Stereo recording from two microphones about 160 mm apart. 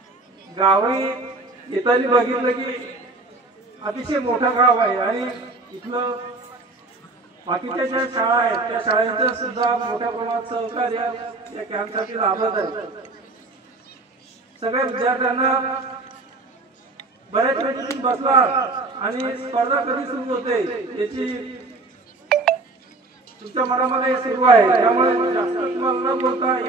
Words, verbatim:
गावही येताना बघितलं की अतिशय मोठं गाव आहे आणि इथलं बाकीच्या ज्या शाळा आहेत त्या शाळांचं सुद्धा मोठ्या प्रमाणात सहकार्य या कॅम्पसाठी लाभत आहे. सगळ्या विद्यार्थ्यांना बऱ्याच वेळी बसला आणि स्पर्धा कधी सुरू होते याची तुमच्या मनामध्ये सुरू आहे, त्यामुळे जास्त तुम्हाला न बोलता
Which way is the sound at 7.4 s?
30° right (ahead or behind).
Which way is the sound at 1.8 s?
25° right (ahead or behind).